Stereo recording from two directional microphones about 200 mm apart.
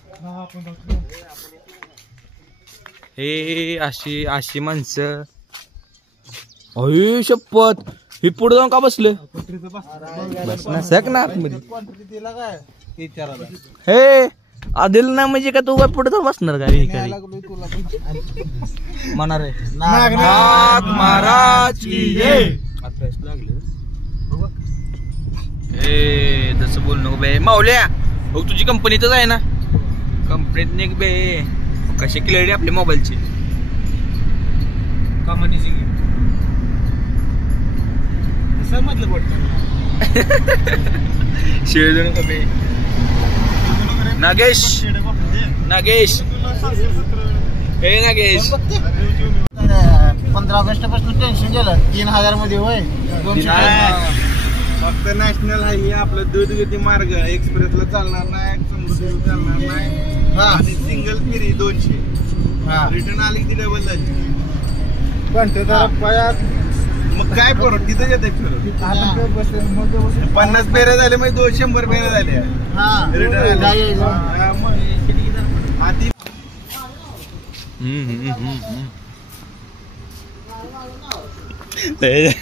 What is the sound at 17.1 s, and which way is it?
Speech, 20° left (ahead or behind).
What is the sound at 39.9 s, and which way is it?
Speech, 15° right (ahead or behind).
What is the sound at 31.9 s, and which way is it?
Speech, 5° right (ahead or behind).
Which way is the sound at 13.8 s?
20° right (ahead or behind).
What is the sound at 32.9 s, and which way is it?
Speech, 25° right (ahead or behind).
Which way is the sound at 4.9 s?
15° right (ahead or behind).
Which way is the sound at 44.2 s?
15° left (ahead or behind).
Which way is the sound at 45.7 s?
35° left (ahead or behind).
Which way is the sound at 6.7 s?
25° right (ahead or behind).